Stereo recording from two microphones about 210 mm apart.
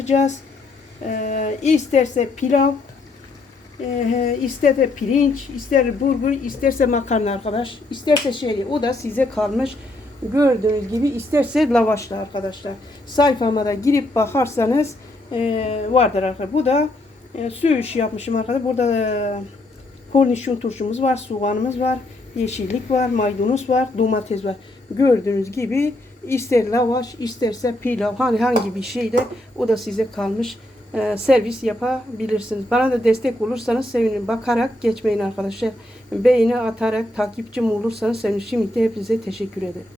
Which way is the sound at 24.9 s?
15° left (ahead or behind).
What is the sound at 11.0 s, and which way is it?
A woman's voice, 10° right (ahead or behind).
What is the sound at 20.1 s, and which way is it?
Speech, 30° left (ahead or behind).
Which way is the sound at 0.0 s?
35° left (ahead or behind).